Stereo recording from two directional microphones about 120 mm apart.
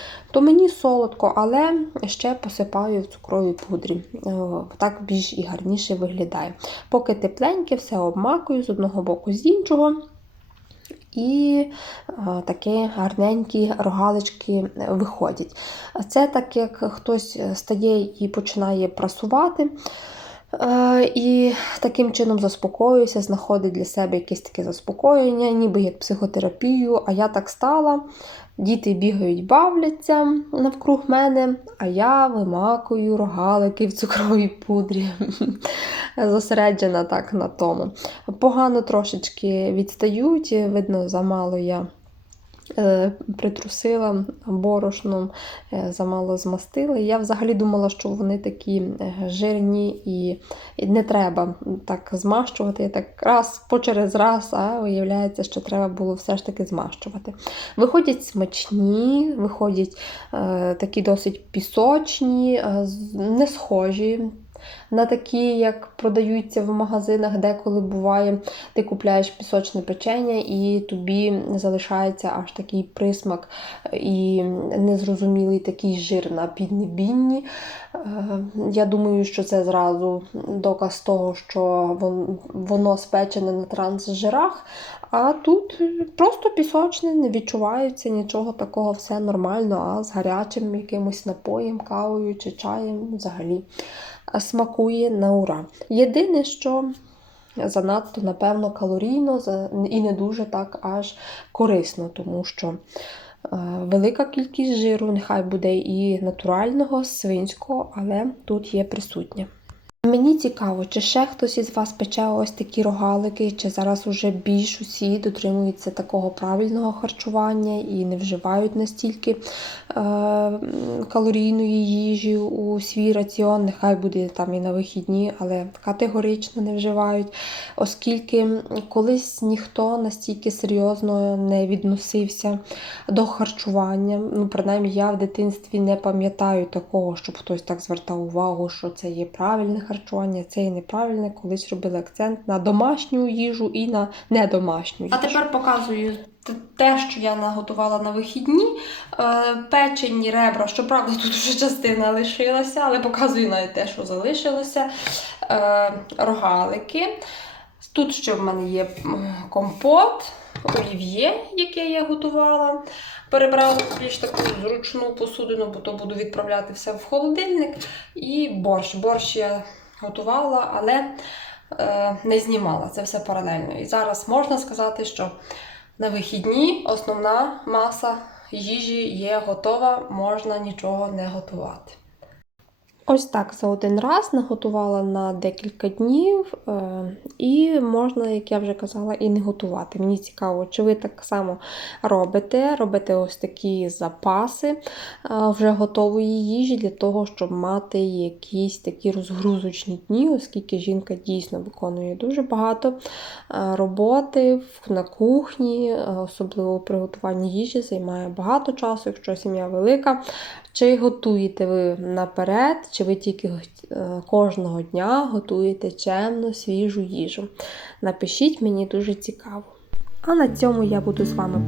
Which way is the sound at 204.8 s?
5° right (ahead or behind).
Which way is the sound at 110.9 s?
40° right (ahead or behind).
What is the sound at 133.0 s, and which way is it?
Speech, 40° right (ahead or behind).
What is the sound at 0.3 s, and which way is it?
Speech, 35° right (ahead or behind).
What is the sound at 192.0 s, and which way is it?
Speech, 10° right (ahead or behind).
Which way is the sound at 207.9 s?
5° right (ahead or behind).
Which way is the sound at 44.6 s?
40° right (ahead or behind).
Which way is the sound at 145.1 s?
55° left (ahead or behind).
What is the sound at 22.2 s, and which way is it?
A woman's voice, 30° right (ahead or behind).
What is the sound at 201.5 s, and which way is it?
A woman's voice, 5° right (ahead or behind).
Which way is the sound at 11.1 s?
45° right (ahead or behind).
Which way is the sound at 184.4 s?
Centre (ahead or behind).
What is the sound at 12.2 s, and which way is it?
Speech, 35° right (ahead or behind).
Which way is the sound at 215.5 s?
Centre (ahead or behind).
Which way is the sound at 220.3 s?
15° right (ahead or behind).